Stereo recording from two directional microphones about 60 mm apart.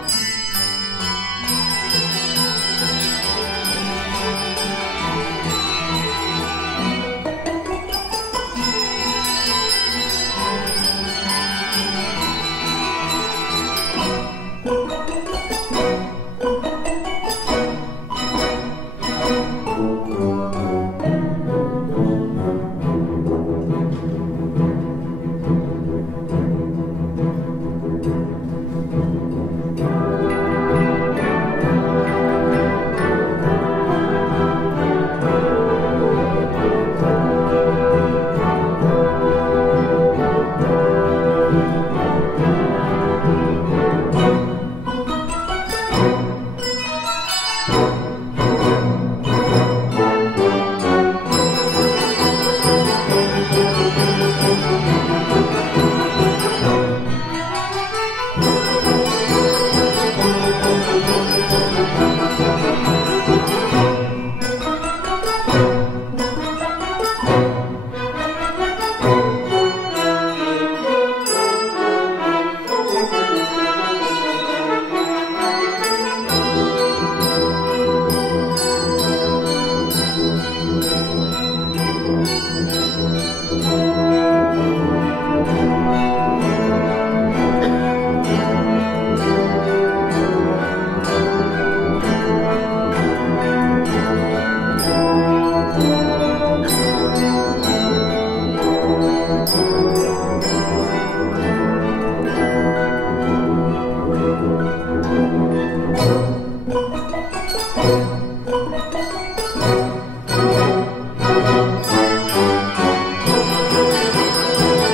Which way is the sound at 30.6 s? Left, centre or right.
Centre.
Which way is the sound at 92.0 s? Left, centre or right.
Centre.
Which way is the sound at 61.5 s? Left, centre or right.
Centre.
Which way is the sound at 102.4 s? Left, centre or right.
Centre.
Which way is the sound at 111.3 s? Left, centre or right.
Centre.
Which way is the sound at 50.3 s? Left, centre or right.
Centre.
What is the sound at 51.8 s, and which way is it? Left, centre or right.
Music, right.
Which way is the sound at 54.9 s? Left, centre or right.
Centre.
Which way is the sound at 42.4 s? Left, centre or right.
Centre.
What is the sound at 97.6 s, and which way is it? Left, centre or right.
Music, centre.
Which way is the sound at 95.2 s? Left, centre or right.
Centre.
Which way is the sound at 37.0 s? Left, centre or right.
Centre.